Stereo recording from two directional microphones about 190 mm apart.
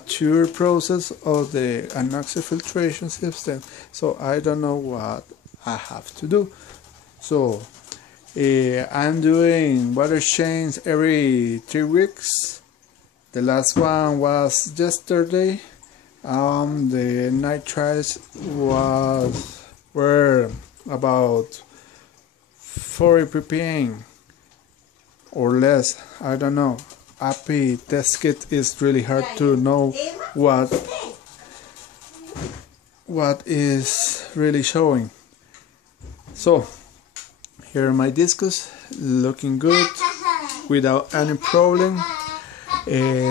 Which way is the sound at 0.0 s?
10° left (ahead or behind).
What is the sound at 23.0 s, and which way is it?
Speech, 25° left (ahead or behind).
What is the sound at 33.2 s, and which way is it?
Speech, 15° left (ahead or behind).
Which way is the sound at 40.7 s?
15° left (ahead or behind).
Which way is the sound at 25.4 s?
25° left (ahead or behind).